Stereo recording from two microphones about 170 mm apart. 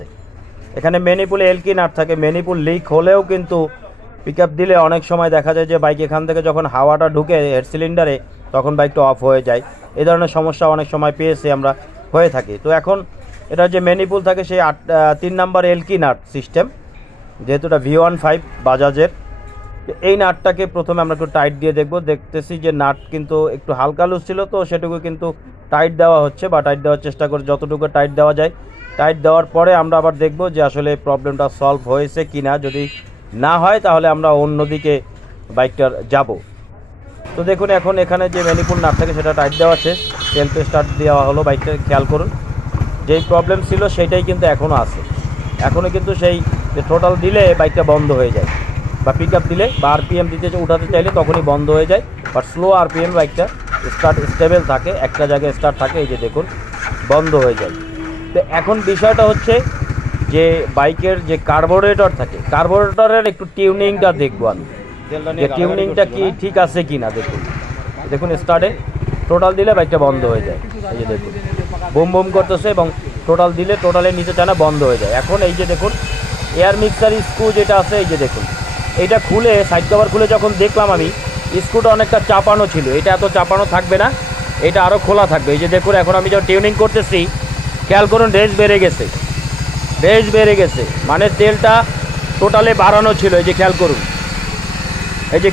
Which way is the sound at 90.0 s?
Centre (ahead or behind).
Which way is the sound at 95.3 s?
5° left (ahead or behind).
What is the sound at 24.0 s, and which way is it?
A man's voice, 5° left (ahead or behind).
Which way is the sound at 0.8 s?
10° left (ahead or behind).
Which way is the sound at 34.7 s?
Centre (ahead or behind).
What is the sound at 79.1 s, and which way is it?
Speech, 10° left (ahead or behind).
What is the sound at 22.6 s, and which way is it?
Speech, 10° left (ahead or behind).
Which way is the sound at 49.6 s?
15° left (ahead or behind).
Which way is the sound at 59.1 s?
5° left (ahead or behind).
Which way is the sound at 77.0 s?
10° left (ahead or behind).